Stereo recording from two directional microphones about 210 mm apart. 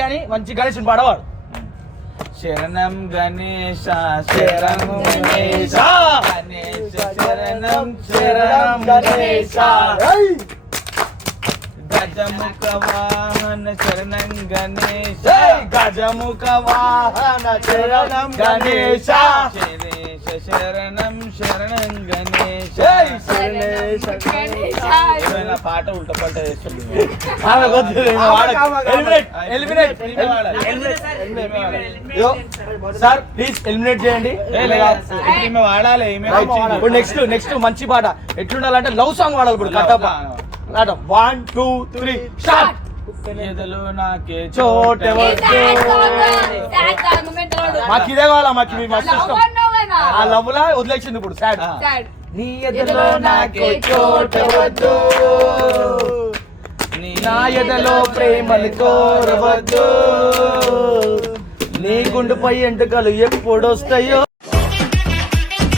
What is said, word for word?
అని మంచి గణేష్ పాడవాడు. శరణం గణేశ శరణం గణేశ గణేశ శరణం శరణం గణేశ గజముఖ వాహన శరణం గణేశ గజముఖ వాహన శరణం గణేశ శరణేశ శరణం శరణం గణేశ శరణేశ గణేశ. ఏమైనా పాట ఉల్టా పల్ట చేస్తుంది. సార్ ప్లీజ్ ఎలిమినేట్ చేయండి. వాడాలి. ఇప్పుడు నెక్స్ట్ నెక్స్ట్ మంచి పాట ఎట్లుండాలంటే లవ్ సాంగ్ వాడాలి. ఇప్పుడు Kattappa one two three start. ఎదలో నాకే చోట మాకు ఇదే కావాలా, మాకు మస్తు ఇష్టం. ఆ లవ్ లా వదిలేసింది ఇప్పుడు సాడ్. నీ ఎదలో నాకే చోట వద్దు, నా ఎదలో ప్రేమలు కోరవద్దు, నీ గుండెపై ఎంటుకలు ఎప్పుడొస్తాయో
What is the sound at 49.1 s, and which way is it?
Chatter, 25° right (ahead or behind).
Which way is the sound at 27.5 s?
5° left (ahead or behind).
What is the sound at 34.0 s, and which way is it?
Speech, 25° right (ahead or behind).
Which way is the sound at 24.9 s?
30° right (ahead or behind).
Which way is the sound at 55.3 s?
5° left (ahead or behind).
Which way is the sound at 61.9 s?
5° left (ahead or behind).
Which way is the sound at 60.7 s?
5° left (ahead or behind).